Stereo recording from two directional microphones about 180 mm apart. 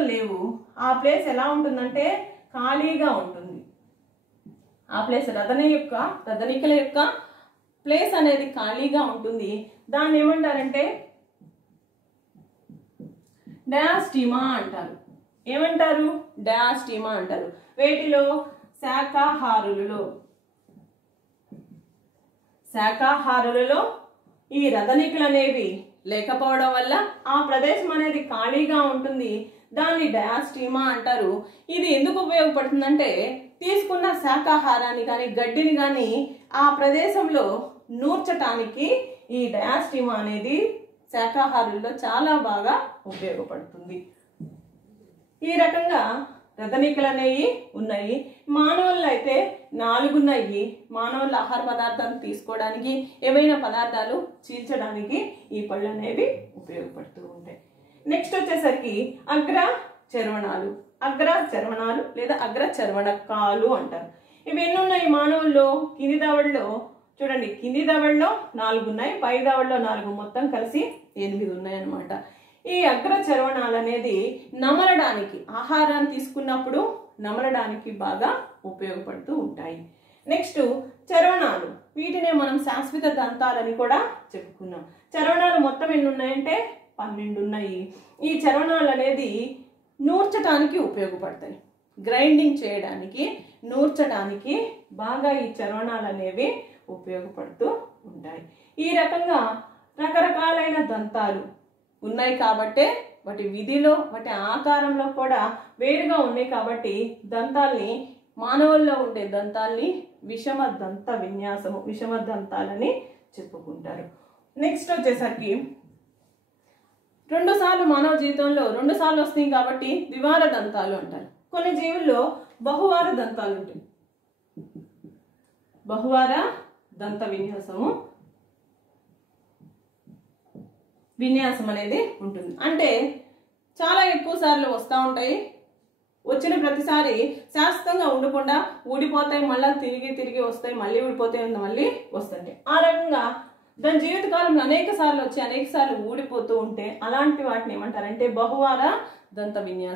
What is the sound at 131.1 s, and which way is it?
A woman's voice, 10° left (ahead or behind).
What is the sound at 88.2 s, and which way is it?
A woman's voice, 10° left (ahead or behind).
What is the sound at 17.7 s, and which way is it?
A woman's voice, 10° left (ahead or behind).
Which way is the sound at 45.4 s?
10° left (ahead or behind).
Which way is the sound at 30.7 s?
25° left (ahead or behind).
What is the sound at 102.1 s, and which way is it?
A woman's voice, 20° left (ahead or behind).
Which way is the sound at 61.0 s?
15° left (ahead or behind).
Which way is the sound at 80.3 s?
10° left (ahead or behind).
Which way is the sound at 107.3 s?
15° left (ahead or behind).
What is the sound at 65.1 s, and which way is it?
A woman's voice, 10° left (ahead or behind).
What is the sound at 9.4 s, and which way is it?
A woman's voice, 10° left (ahead or behind).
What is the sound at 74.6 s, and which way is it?
A woman's voice, 25° left (ahead or behind).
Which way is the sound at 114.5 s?
15° left (ahead or behind).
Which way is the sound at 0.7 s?
15° left (ahead or behind).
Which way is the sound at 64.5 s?
5° left (ahead or behind).